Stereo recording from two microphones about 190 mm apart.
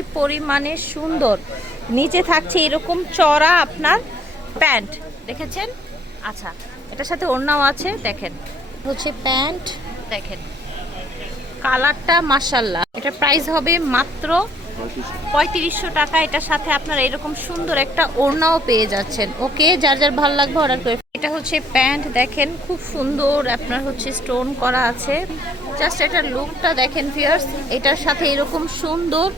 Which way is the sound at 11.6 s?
10° right (ahead or behind).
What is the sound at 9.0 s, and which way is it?
Speech, 20° right (ahead or behind).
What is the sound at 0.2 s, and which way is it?
A woman's voice, 10° right (ahead or behind).